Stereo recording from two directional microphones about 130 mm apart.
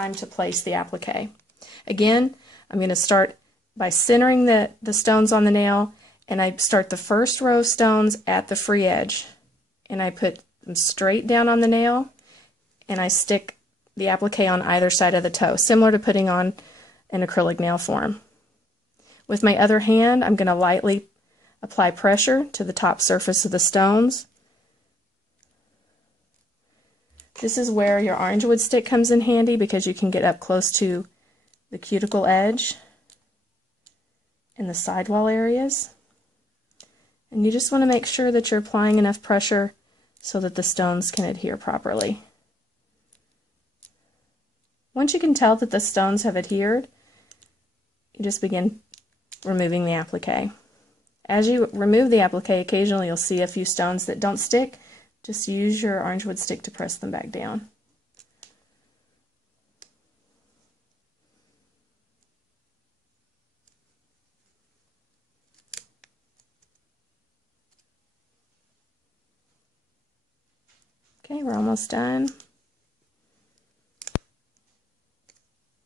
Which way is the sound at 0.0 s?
25° left (ahead or behind).